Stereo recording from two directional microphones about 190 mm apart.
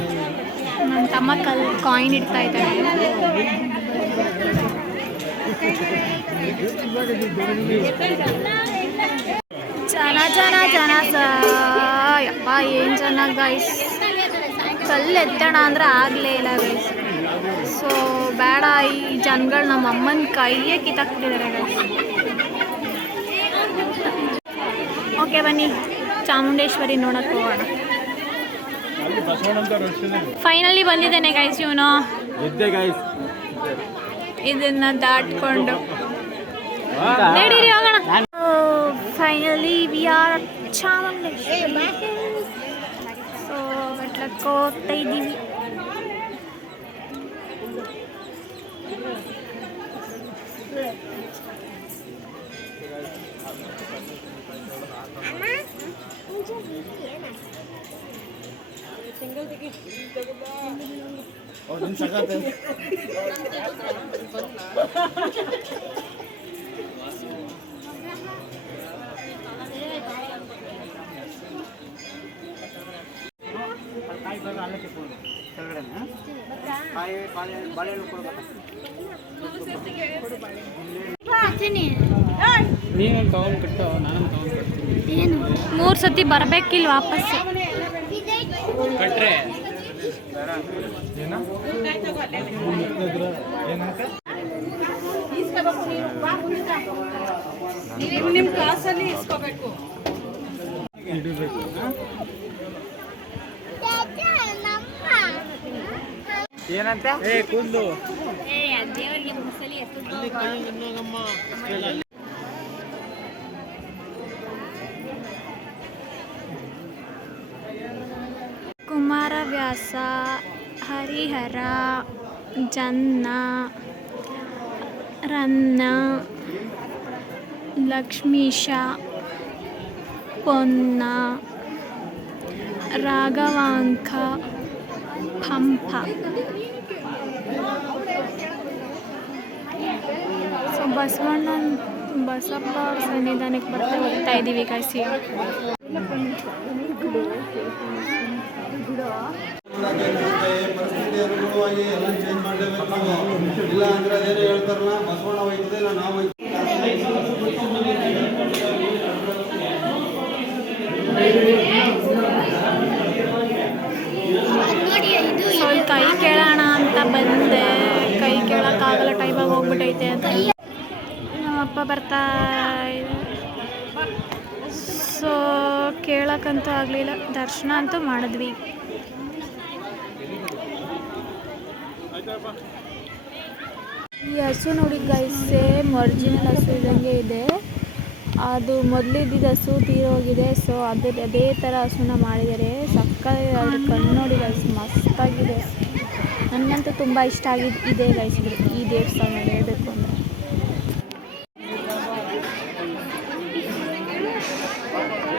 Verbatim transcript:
ನನ್ನ ತಮ್ಮ ಕಲ್ ಕಾಯಿನ್ ಇಡ್ತಾ ಇದ್ದಾನೆ. ಜನ ಜನ ಜನ ಯಪ್ಪ ಏನು ಜನ ಗೈಸ್. ಕಲ್ಲು ಎತ್ತೋಣ ಅಂದ್ರೆ ಆಗಲೇ ಇಲ್ಲ ಗೈಸ್. ಸೊ ಬೇಡ, ಈ ಜನಗಳು ನಮ್ಮ ಅಮ್ಮನ ಕೈಯೇ ಕಿತ್ತಾಕ್ಬಿಟ್ಟಿದ್ದಾರೆ ಗೈಸ್. ಓಕೆ ಬನ್ನಿ ಚಾಮುಂಡೇಶ್ವರಿ ನೋಡಕ್ಕೆ ಹೋಗೋಣ. ಫೈನಲಿ ಬಂದಿದ್ದೇನೆ ಗೈಸ್. ಇವನು ಇದನ್ನ ದಾಟ್ಕೊಂಡು ನಡೀರಿ ಹೋಗೋಣ. Finally we are Chamundeshwari. So ಬೆಟ್ಲಕ್ಕೆ ಹೋಗ್ತಾ ಇದ್ದೀವಿ. ನೀನು ತಗೊಂಡು ಬಿಟ್ಟು ನಾನು ತಗೊಂಡು ಬಿಡ್ತೀನಿ. ಏನು ಮೂರು ಸತಿ ಬರಬೇಕಿಲ್ಲ ವಾಪಸ್ ಕಟ್ರೆ ನಿಮ್ಮ ಕ್ಲಾಸಲ್ಲಿ ಇಸ್ಕೋಬೇಕು. ಏನಂತ ಏ ಕೂದಲು ದೇವರಿಗೆ ಮುಸಲಿ ಕುಮಾರವ್ಯಾಸ, ಹರಿಹರ, ಜನ್ನ, ರನ್ನ, ಲಕ್ಷ್ಮೀಶ, ಪೊನ್ನ, ರಾಘವಾಂಕ, ಪಂಪ. ಸೊ ಬಸವಣ್ಣ ಬಸಪ್ಪ ಅವ್ರ ಸನ್ನಿಧಾನಕ್ಕೆ ಬರ್ತಾ ಹೋಗ್ತಾ ಇದ್ದೀವಿ ಕಾಯಿಸಿ. ಇಲ್ಲ ಅಂದ್ರೆ ಅದೇನೇ ಹೇಳ್ತಾರಲ್ಲ, ಬಸವಣ್ಣ ಹೋಯ್ತದೆ ಇಲ್ಲ ನಾವು ಕೈ ಕೇಳೋಣ ಅಂತ ಬಂದೆ. ಕೈ ಕೇಳೋಕ್ಕಾಗಲ್ಲ, ಟೈಮಾಗಿ ಹೋಗ್ಬಿಟ್ಟೈತೆ ಅಂತ ನಮ್ಮಪ್ಪ ಬರ್ತಾ ಇದೆ. ಸೊ ಕೇಳೋಕ್ಕಂತೂ ಆಗಲಿಲ್ಲ, ದರ್ಶನ ಅಂತೂ ಮಾಡಿದ್ವಿ. ಈ ಹಸು ನೋಡಿ ಗೈಸ್, ಸೇಮ್ ಒರಿಜಿನಲ್ ಹಸು ಇದ್ದಂಗೆ ಇದೆ. ಅದು ಮೊದಲಿದ್ದಿದ್ದು ಹಸು ತೀರೋಗಿದೆ. ಸೊ ಅದು ಅದೇ ಥರ ಹಸುನ ಮಾಡಿದ್ದಾರೆ. ಸಕ್ಕತ್ತಾಗಿ ಅದ್ರ ಕಣ್ಣು ನೋಡಿ ಗೈಸ್, ಮಸ್ತಾಗಿದೆ. ನನಗಂತೂ ತುಂಬ ಇಷ್ಟ ಆಗಿದೆ ಇದೆ ಗೈಸ್ ಈ ದೇವಸ್ಥಾನ ಹೇಳಬೇಕು ಅಂದರೆ.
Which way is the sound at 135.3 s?
Centre (ahead or behind).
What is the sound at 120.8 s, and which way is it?
Speech, centre (ahead or behind).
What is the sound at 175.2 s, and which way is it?
Speech, centre (ahead or behind).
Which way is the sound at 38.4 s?
5° left (ahead or behind).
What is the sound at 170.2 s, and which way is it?
Speech, 20° left (ahead or behind).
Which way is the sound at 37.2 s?
10° left (ahead or behind).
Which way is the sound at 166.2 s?
Centre (ahead or behind).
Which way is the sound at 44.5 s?
10° left (ahead or behind).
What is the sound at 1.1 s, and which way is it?
Speech, centre (ahead or behind).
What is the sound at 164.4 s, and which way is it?
Chatter, 50° left (ahead or behind).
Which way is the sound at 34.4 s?
5° left (ahead or behind).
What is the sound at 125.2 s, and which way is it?
Speech, 5° left (ahead or behind).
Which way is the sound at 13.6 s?
65° left (ahead or behind).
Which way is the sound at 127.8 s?
5° left (ahead or behind).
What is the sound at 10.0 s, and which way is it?
Speech, centre (ahead or behind).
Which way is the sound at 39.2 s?
5° left (ahead or behind).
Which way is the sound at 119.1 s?
Centre (ahead or behind).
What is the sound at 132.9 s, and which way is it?
Speech, 5° left (ahead or behind).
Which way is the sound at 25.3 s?
10° left (ahead or behind).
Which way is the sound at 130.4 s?
Centre (ahead or behind).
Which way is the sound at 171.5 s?
Centre (ahead or behind).